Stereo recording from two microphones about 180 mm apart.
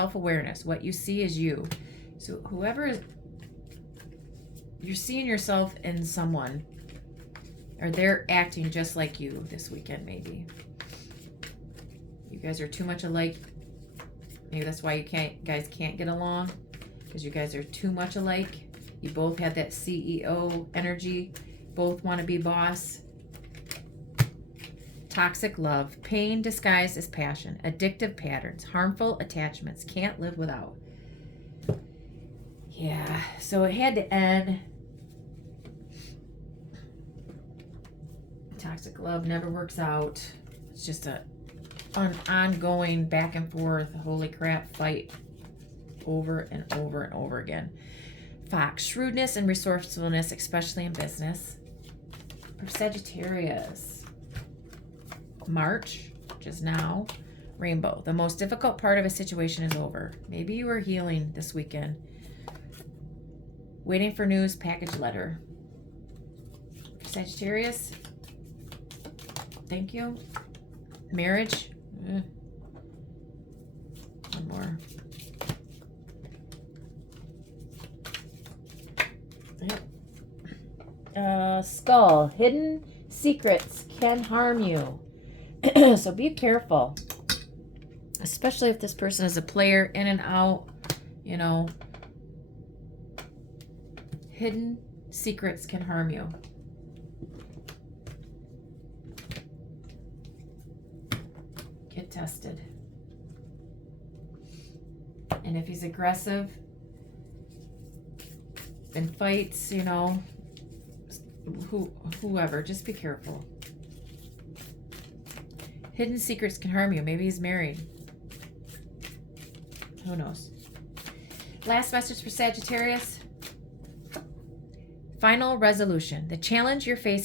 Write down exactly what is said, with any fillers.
self-awareness, what you see is you. So whoever is, you're seeing yourself in someone, or they're acting just like you this weekend, maybe. You guys are too much alike. Maybe that's why you can't, guys can't get along, because you guys are too much alike. You both have that C E O energy. Both want to be boss. Toxic love, pain disguised as passion, addictive patterns, harmful attachments, can't live without. Yeah, so it had to end. Toxic love never works out. It's just a an ongoing back and forth, holy crap, fight over and over and over again. Fox, shrewdness and resourcefulness, especially in business. For Sagittarius, March, just now. Rainbow, the most difficult part of a situation is over. Maybe you were healing this weekend. Waiting for news, package letter. Sagittarius, thank you. Marriage. Eh. One more. Yep. Uh, skull, hidden secrets can harm you. So be careful, especially if this person is a player, in and out, you know. Hidden secrets can harm you. Get tested. And if he's aggressive and fights, you know, who, whoever, just be careful. Hidden secrets can harm you. Maybe he's married. Who knows? Last message for Sagittarius. Final resolution. The challenge you're facing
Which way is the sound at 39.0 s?
65° left (ahead or behind).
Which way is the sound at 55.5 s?
70° left (ahead or behind).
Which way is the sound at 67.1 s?
75° left (ahead or behind).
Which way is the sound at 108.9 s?
70° left (ahead or behind).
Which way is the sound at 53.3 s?
65° left (ahead or behind).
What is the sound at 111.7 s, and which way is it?
Speech, 70° left (ahead or behind).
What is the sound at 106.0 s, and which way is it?
A woman's voice, 65° left (ahead or behind).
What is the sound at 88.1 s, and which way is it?
A woman's voice, 45° left (ahead or behind).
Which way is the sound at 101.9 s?
65° left (ahead or behind).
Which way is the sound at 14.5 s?
70° left (ahead or behind).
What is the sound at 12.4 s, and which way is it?
Speech, 70° left (ahead or behind).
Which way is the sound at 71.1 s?
70° left (ahead or behind).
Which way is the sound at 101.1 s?
25° left (ahead or behind).